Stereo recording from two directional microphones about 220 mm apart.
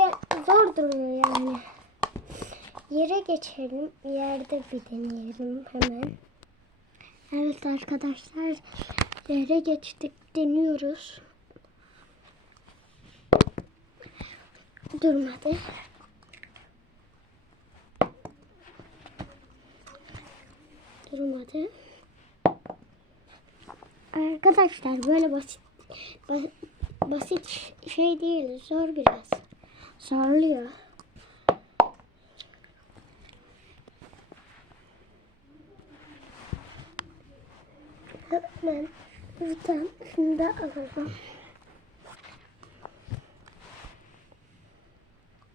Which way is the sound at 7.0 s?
35° right (ahead or behind).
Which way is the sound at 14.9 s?
20° right (ahead or behind).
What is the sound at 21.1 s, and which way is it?
Speech, 25° right (ahead or behind).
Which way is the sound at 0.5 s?
35° right (ahead or behind).